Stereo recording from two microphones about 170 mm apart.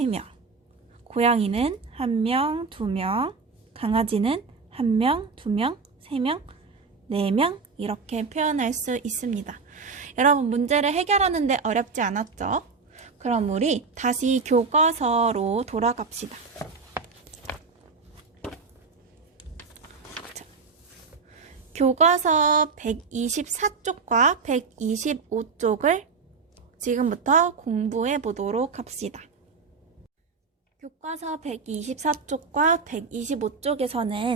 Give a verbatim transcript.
세 명. 고양이는 한 명, 두 명, 강아지는 한 명, 두 명, 세 명, 네 명 이렇게 표현할 수 있습니다. 여러분 문제를 해결하는데 어렵지 않았죠? 그럼 우리 다시 교과서로 돌아갑시다. 자, 교과서 백이십사 쪽과 백이십오 쪽을 지금부터 공부해 보도록 합시다. 교과서 백이십사 쪽과 백이십오 쪽에서는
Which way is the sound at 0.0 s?
40° right (ahead or behind).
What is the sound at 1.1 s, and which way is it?
A woman's voice, 40° right (ahead or behind).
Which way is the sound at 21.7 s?
40° right (ahead or behind).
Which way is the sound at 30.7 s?
45° right (ahead or behind).